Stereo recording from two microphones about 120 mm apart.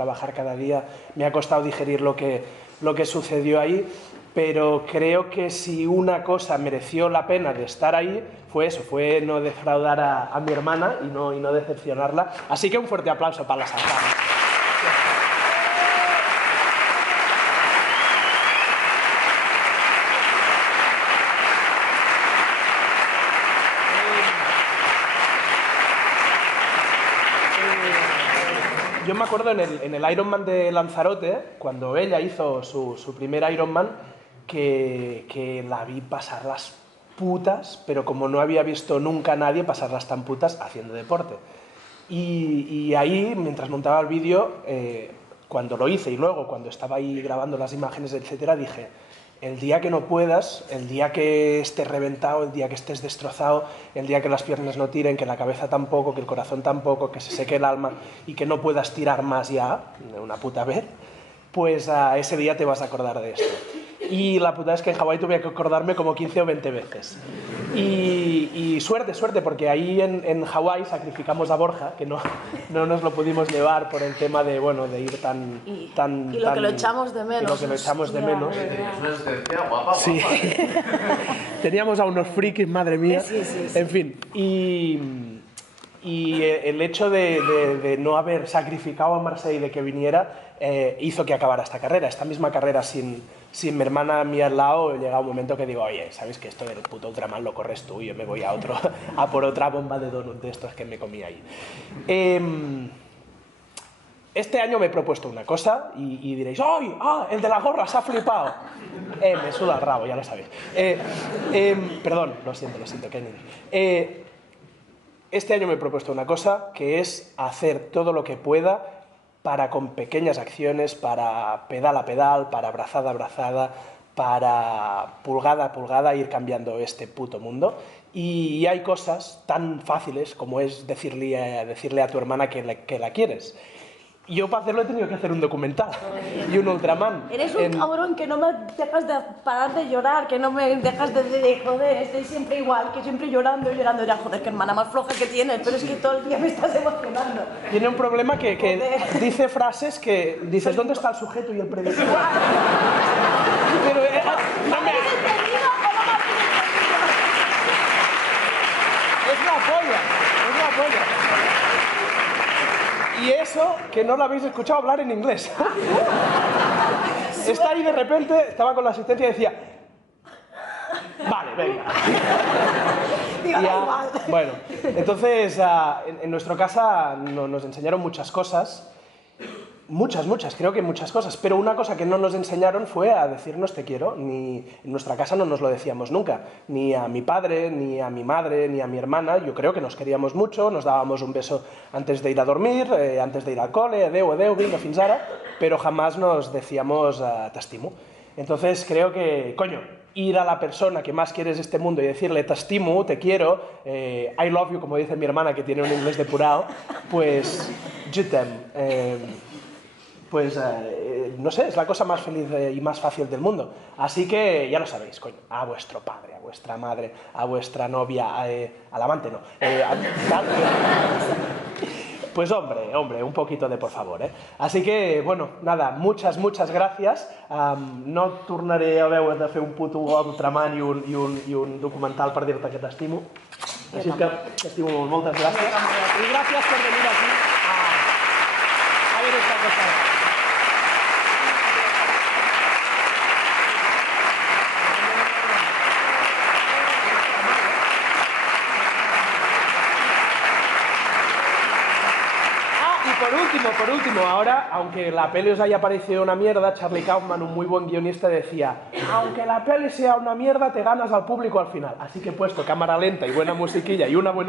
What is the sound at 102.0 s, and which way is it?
A man's voice, centre (ahead or behind).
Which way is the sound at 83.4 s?
15° right (ahead or behind).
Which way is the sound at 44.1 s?
Centre (ahead or behind).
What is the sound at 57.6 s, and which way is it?
A man's voice, 20° left (ahead or behind).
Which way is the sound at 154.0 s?
Centre (ahead or behind).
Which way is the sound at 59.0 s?
20° left (ahead or behind).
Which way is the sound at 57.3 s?
Centre (ahead or behind).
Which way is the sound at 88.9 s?
15° left (ahead or behind).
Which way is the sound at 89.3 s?
Centre (ahead or behind).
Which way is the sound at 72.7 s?
10° left (ahead or behind).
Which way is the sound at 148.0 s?
Centre (ahead or behind).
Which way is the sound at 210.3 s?
5° left (ahead or behind).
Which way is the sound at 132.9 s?
Centre (ahead or behind).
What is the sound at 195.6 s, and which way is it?
Speech, centre (ahead or behind).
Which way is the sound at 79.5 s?
10° left (ahead or behind).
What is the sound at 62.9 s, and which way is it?
A man's voice, 20° left (ahead or behind).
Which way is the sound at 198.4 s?
Centre (ahead or behind).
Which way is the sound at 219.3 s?
20° left (ahead or behind).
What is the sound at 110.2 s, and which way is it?
A man's voice, centre (ahead or behind).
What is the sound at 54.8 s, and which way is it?
A man's voice, 15° left (ahead or behind).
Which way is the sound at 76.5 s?
Centre (ahead or behind).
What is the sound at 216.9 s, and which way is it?
A man's voice, centre (ahead or behind).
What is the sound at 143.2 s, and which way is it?
Speech, centre (ahead or behind).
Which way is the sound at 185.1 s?
Centre (ahead or behind).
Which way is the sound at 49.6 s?
Centre (ahead or behind).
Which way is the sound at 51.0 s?
Centre (ahead or behind).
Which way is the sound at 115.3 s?
Centre (ahead or behind).